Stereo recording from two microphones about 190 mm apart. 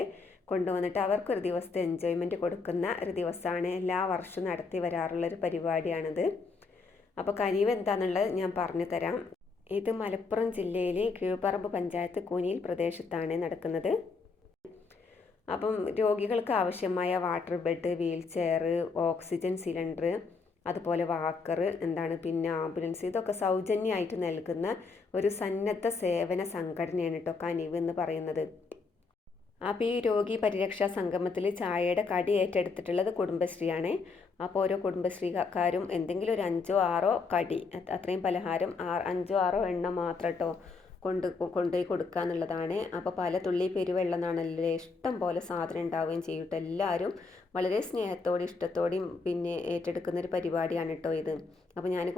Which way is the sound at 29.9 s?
25° left (ahead or behind).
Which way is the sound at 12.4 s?
35° left (ahead or behind).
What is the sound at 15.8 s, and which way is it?
A woman's voice, 35° left (ahead or behind).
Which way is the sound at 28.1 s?
35° left (ahead or behind).